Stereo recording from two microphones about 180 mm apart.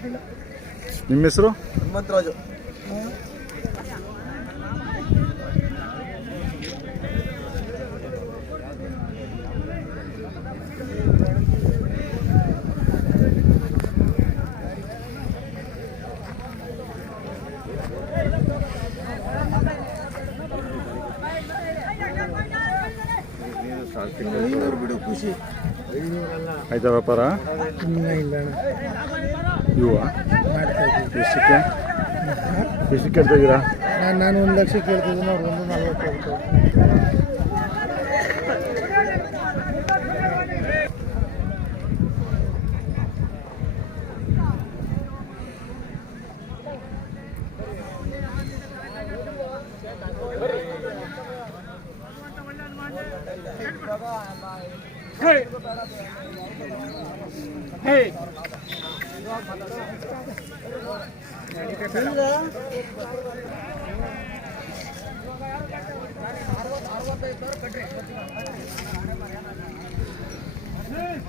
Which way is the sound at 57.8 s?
65° left (ahead or behind).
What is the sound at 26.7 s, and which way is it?
Speech, 10° right (ahead or behind).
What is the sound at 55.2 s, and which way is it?
Speech, 55° left (ahead or behind).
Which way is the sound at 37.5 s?
60° right (ahead or behind).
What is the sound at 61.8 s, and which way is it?
Speech, 60° left (ahead or behind).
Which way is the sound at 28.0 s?
50° right (ahead or behind).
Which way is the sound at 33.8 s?
55° right (ahead or behind).